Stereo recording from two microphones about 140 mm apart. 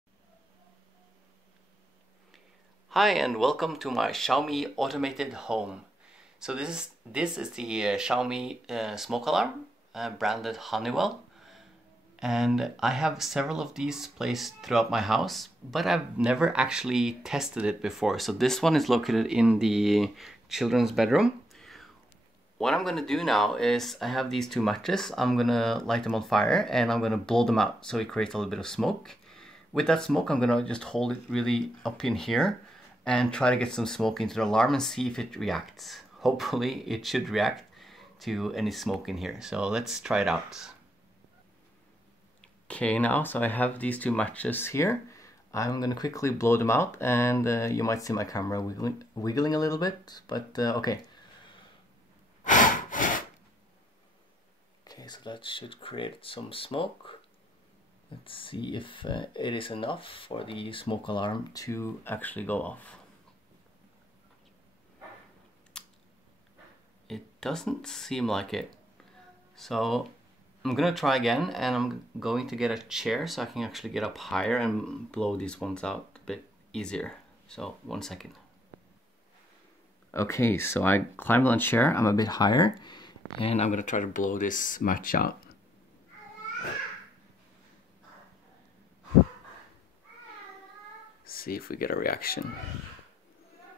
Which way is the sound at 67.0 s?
5° left (ahead or behind).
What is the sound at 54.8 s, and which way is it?
Speech, 30° left (ahead or behind).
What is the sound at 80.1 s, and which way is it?
Speech, 20° left (ahead or behind).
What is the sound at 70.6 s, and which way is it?
Speech, centre (ahead or behind).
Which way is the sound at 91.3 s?
90° left.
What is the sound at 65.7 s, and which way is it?
Typing, 5° left (ahead or behind).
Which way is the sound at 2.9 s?
Centre (ahead or behind).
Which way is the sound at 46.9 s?
20° left (ahead or behind).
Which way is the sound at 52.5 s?
65° left (ahead or behind).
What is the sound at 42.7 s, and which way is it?
Speech, 10° left (ahead or behind).